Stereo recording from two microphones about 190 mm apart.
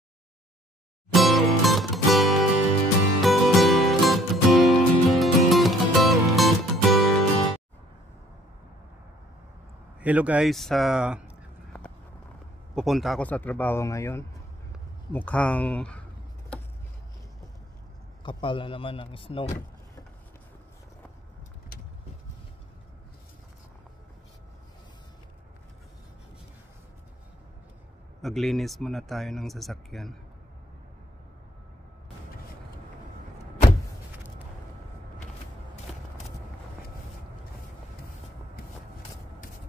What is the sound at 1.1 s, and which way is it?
Music, centre (ahead or behind).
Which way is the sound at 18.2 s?
25° left (ahead or behind).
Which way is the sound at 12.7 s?
Centre (ahead or behind).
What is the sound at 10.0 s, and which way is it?
Speech, 10° right (ahead or behind).